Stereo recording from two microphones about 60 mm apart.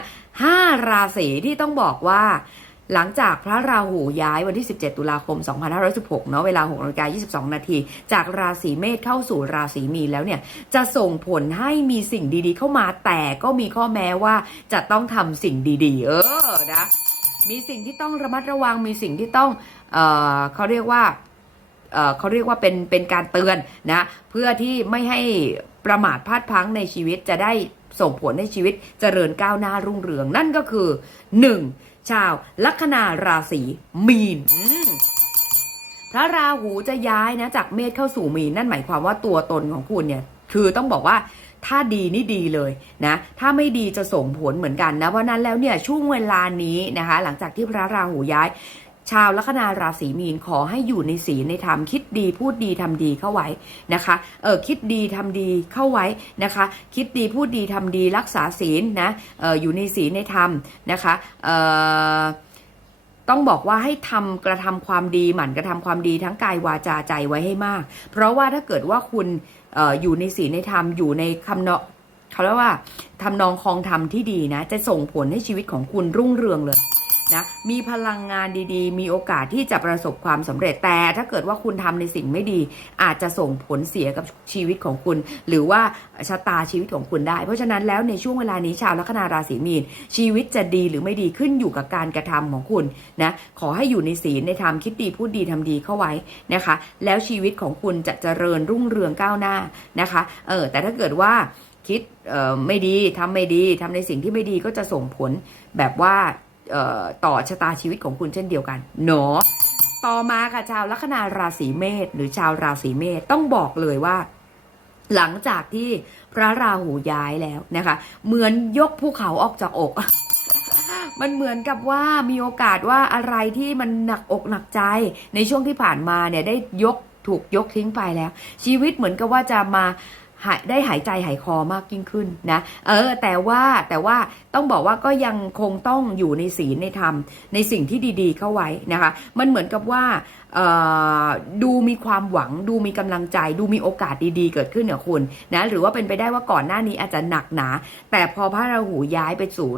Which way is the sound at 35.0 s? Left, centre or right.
Right.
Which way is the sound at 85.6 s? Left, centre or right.
Left.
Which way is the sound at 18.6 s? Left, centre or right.
Left.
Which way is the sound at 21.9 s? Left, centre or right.
Left.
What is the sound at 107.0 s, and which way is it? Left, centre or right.
Speech, left.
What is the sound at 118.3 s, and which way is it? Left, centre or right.
Speech, left.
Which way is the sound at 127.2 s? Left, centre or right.
Centre.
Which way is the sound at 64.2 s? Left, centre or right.
Centre.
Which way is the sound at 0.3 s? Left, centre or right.
Left.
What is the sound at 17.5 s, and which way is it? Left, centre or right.
Speech, left.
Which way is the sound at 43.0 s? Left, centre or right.
Left.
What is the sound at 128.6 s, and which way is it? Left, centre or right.
A woman's voice, left.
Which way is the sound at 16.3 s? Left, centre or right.
Left.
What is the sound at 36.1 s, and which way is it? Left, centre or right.
Speech, left.